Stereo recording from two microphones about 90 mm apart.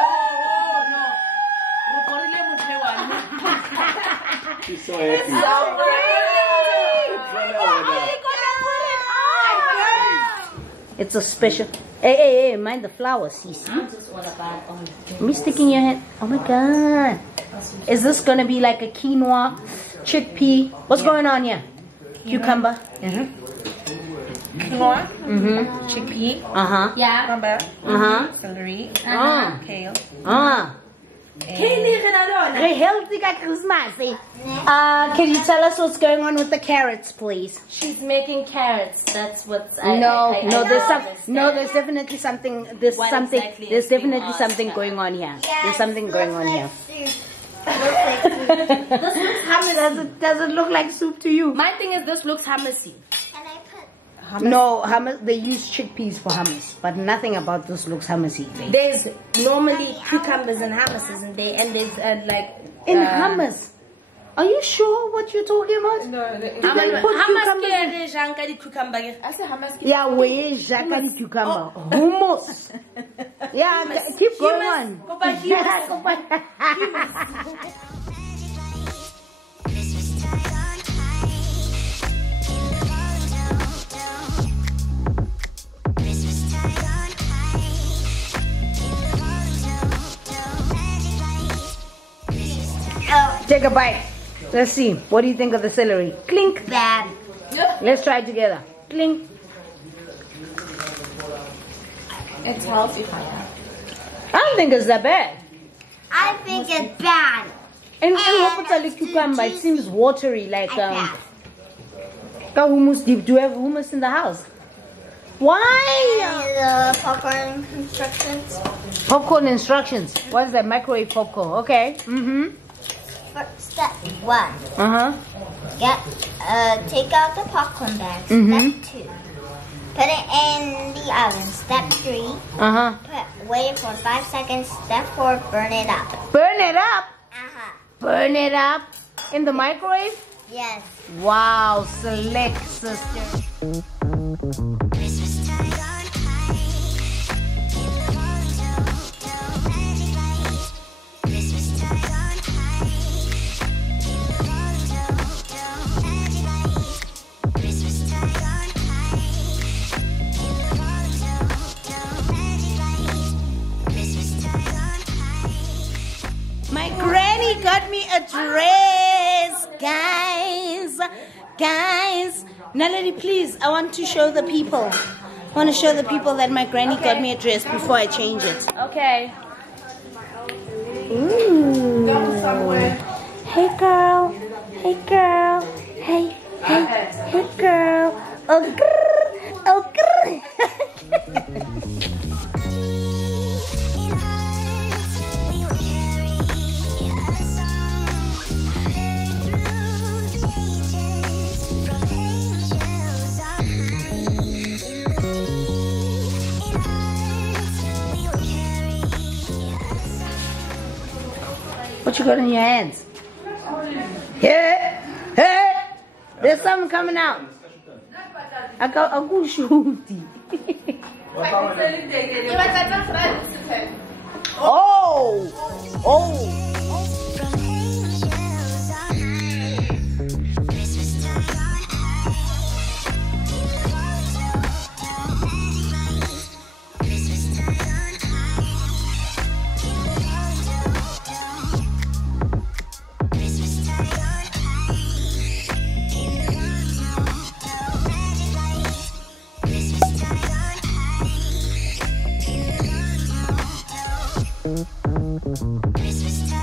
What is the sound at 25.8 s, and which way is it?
A woman's voice, 20° right (ahead or behind).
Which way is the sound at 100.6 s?
20° right (ahead or behind).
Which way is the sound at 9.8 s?
20° right (ahead or behind).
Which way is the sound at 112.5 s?
20° right (ahead or behind).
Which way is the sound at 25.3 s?
20° left (ahead or behind).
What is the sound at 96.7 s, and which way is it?
A woman's voice, 5° left (ahead or behind).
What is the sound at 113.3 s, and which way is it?
A woman's voice, 20° left (ahead or behind).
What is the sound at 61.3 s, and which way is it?
A woman's voice, 25° right (ahead or behind).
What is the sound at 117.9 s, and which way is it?
A woman's voice, 20° left (ahead or behind).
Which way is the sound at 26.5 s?
20° left (ahead or behind).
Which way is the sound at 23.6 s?
20° right (ahead or behind).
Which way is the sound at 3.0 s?
20° right (ahead or behind).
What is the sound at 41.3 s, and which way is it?
A woman's voice, 20° right (ahead or behind).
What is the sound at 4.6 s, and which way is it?
Speech, 20° right (ahead or behind).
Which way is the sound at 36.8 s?
15° left (ahead or behind).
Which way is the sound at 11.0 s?
15° left (ahead or behind).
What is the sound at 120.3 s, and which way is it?
Speech, 20° right (ahead or behind).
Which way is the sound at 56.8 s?
15° right (ahead or behind).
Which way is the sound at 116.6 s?
20° left (ahead or behind).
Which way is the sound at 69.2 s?
25° left (ahead or behind).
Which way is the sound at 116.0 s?
20° left (ahead or behind).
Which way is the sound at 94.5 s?
20° left (ahead or behind).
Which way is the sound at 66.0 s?
25° left (ahead or behind).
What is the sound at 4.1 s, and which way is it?
Snicker, 20° right (ahead or behind).